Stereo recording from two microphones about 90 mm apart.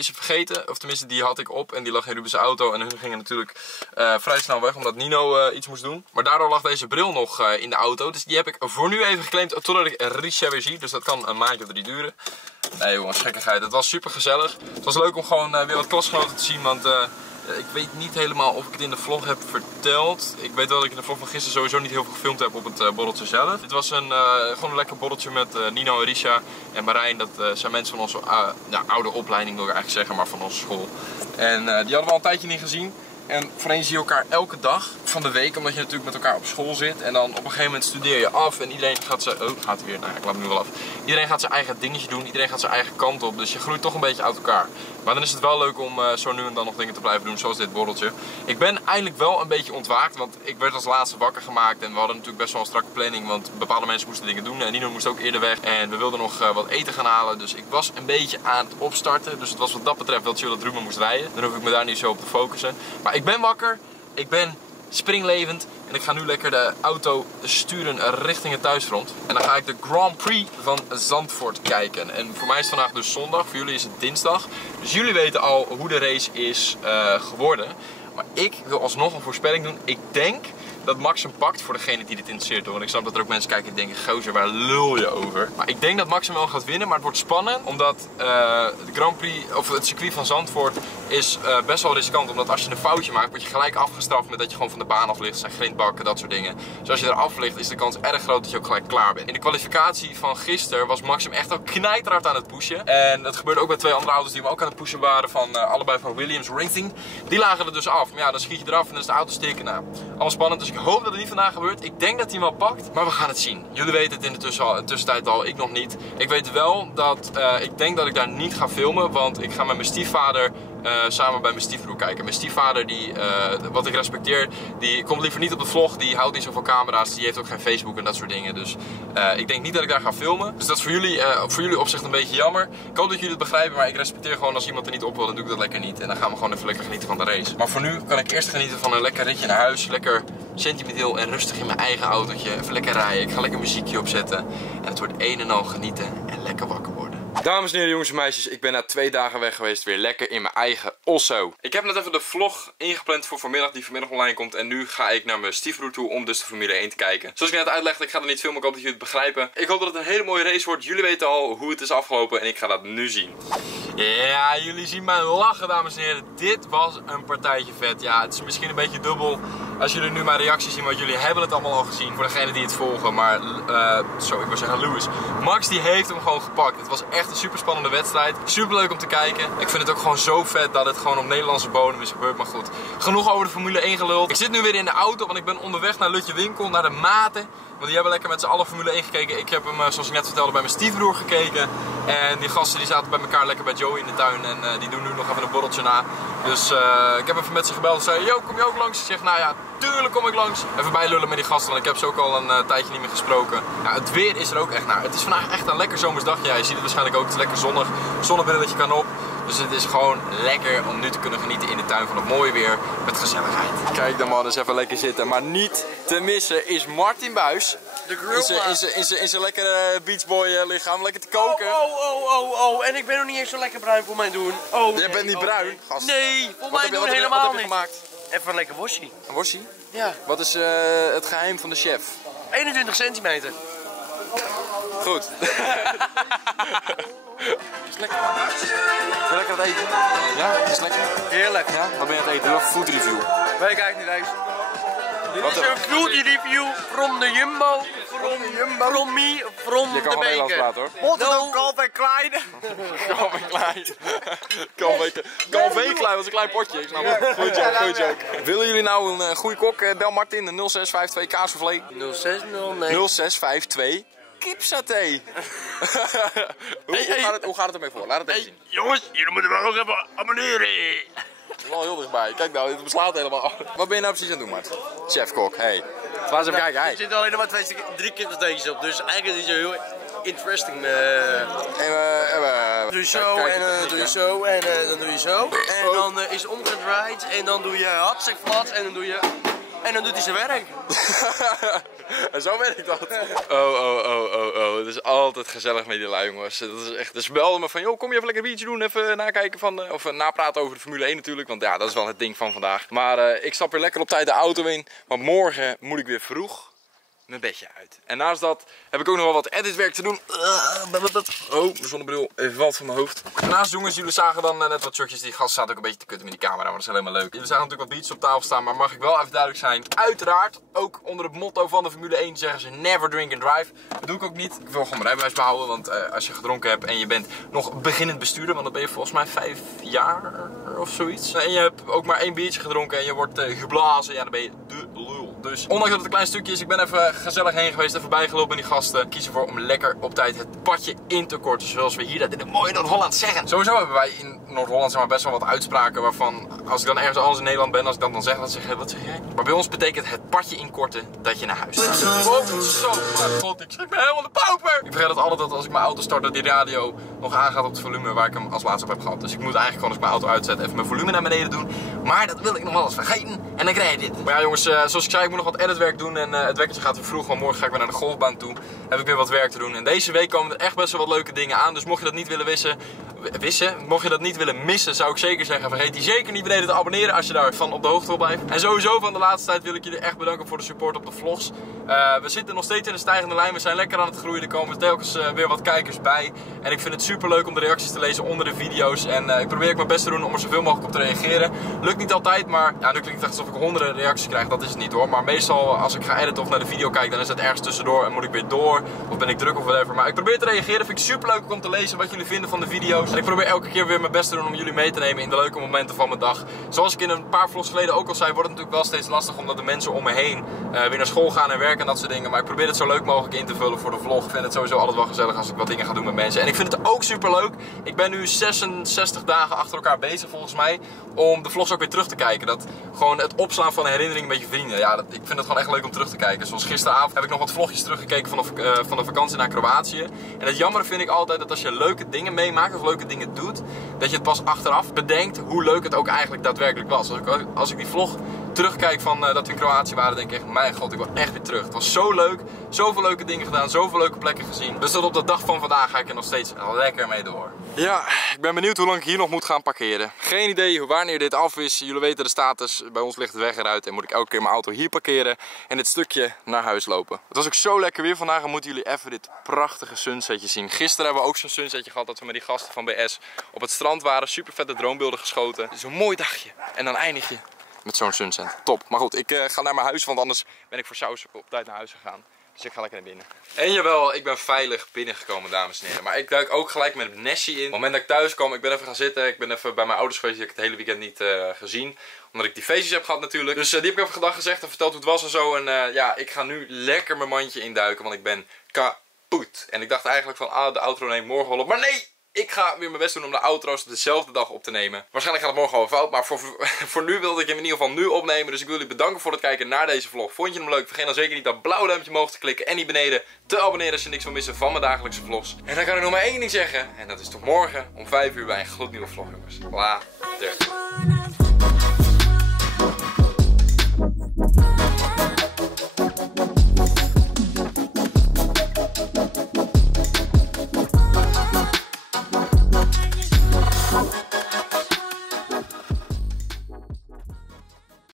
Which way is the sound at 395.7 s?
10° left (ahead or behind).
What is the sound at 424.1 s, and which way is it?
Speech, 25° left (ahead or behind).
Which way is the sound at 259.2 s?
35° left (ahead or behind).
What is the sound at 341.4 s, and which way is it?
A man's voice, 15° left (ahead or behind).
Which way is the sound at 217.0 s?
5° right (ahead or behind).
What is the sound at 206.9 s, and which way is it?
Speech, 5° left (ahead or behind).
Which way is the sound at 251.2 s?
15° right (ahead or behind).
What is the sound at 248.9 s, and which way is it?
A man's voice, 15° right (ahead or behind).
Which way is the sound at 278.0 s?
5° left (ahead or behind).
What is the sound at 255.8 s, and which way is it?
A man's voice, 25° right (ahead or behind).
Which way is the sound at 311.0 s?
15° left (ahead or behind).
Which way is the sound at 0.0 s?
5° left (ahead or behind).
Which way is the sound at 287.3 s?
20° left (ahead or behind).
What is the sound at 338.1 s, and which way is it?
A man's voice, 10° left (ahead or behind).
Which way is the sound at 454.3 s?
35° right (ahead or behind).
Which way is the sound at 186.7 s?
5° left (ahead or behind).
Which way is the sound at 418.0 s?
10° left (ahead or behind).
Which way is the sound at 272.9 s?
25° right (ahead or behind).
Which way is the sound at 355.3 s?
5° left (ahead or behind).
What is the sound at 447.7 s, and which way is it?
Speech, 5° right (ahead or behind).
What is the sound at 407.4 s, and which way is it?
Speech, 10° left (ahead or behind).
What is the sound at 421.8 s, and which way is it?
Speech, 15° left (ahead or behind).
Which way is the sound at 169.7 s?
5° left (ahead or behind).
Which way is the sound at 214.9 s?
25° right (ahead or behind).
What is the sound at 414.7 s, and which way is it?
Speech, 10° left (ahead or behind).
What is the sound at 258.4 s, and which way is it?
Speech, 20° left (ahead or behind).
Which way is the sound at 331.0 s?
10° left (ahead or behind).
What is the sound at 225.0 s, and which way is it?
Speech, 40° left (ahead or behind).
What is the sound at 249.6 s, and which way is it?
A man's voice, centre (ahead or behind).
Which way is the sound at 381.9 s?
10° left (ahead or behind).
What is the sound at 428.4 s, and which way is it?
Speech, 10° left (ahead or behind).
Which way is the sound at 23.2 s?
25° left (ahead or behind).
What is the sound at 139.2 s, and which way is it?
Speech, 20° left (ahead or behind).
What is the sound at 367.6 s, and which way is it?
Speech, 15° left (ahead or behind).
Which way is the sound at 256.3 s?
15° right (ahead or behind).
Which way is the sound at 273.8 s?
20° left (ahead or behind).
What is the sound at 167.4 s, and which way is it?
Speech, 10° left (ahead or behind).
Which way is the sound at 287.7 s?
35° left (ahead or behind).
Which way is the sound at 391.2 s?
30° left (ahead or behind).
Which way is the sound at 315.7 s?
25° left (ahead or behind).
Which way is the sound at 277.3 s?
30° left (ahead or behind).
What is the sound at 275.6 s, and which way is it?
A man's voice, 45° left (ahead or behind).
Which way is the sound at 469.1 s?
40° left (ahead or behind).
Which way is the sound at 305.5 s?
15° left (ahead or behind).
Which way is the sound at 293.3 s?
5° right (ahead or behind).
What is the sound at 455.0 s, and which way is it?
Speech, 20° right (ahead or behind).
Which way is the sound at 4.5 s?
25° left (ahead or behind).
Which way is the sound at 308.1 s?
5° right (ahead or behind).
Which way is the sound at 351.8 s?
25° right (ahead or behind).